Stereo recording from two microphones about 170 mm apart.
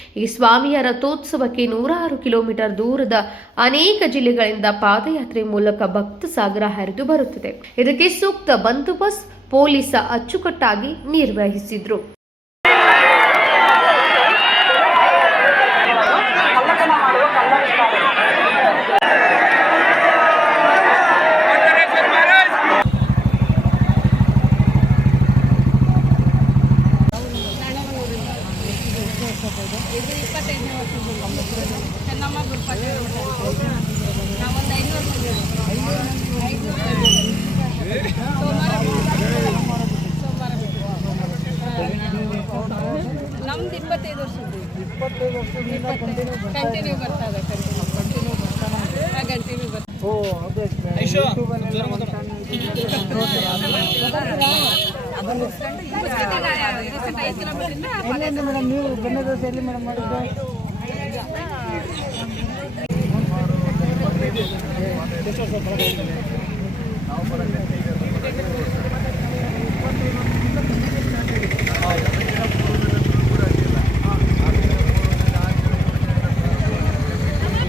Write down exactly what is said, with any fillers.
ಈ ಸ್ವಾಮಿಯ ರಥೋತ್ಸವಕ್ಕೆ ನೂರಾರು ಕಿಲೋಮೀಟರ್ ದೂರದ ಅನೇಕ ಜಿಲ್ಲೆಗಳಿಂದ ಪಾದಯಾತ್ರೆ ಮೂಲಕ ಭಕ್ತ ಸಾಗರ ಹರಿದು ಬರುತ್ತಿದೆ. ಇದಕ್ಕೆ ಸೂಕ್ತ ಬಂದೋಬಸ್ತ್ ಪೊಲೀಸ್ ಅಚ್ಚುಕಟ್ಟಾಗಿ ನಿರ್ವಹಿಸಿದ್ರು. ಇದು ಇಪ್ಪತ್ತೈದನೇ ವರ್ಷ ಚೆನ್ನಮ್ಮ ಗುರುಪಾಠ ನಾವೊಂದು ಐನೂರು ಸೋಮವಾರ ನಮ್ದು ಇಪ್ಪತ್ತೈದು ವರ್ಷ ಇಪ್ಪತ್ತೈದು ವರ್ಷ ಕಂಟಿನ್ಯೂ ಬರ್ತಾ ಇದೆ ಕಂಟಿನ್ಯೂ ಕಂಟಿನ್ಯೂ ಮೇಡಮ್ ನೀವು ಬೆಣ್ಣೆ ದೋಸೆ ಎಲ್ಲಿ ಮೇಡಮ್ ಮಾಡಿದ್ದು?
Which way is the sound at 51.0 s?
70° left (ahead or behind).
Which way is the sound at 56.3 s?
10° left (ahead or behind).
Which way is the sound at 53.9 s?
70° left (ahead or behind).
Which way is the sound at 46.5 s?
Centre (ahead or behind).